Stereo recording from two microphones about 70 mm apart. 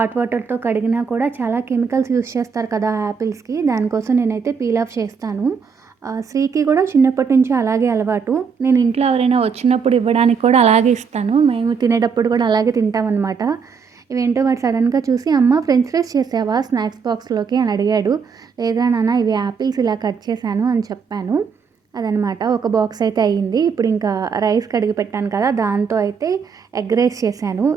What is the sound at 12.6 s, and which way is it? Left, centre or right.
A woman's voice, right.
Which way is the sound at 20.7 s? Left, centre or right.
Right.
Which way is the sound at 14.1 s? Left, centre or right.
Right.